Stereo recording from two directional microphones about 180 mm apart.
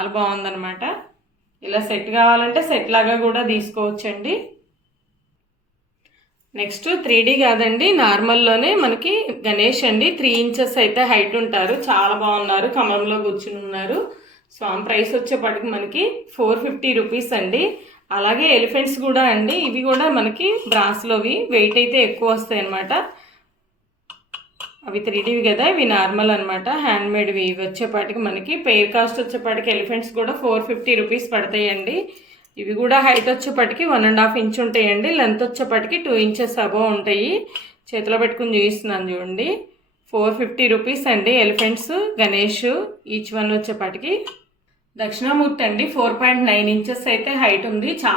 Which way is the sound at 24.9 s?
35° right (ahead or behind).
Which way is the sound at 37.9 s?
30° right (ahead or behind).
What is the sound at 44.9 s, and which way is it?
A woman's voice, 30° right (ahead or behind).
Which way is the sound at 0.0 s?
35° right (ahead or behind).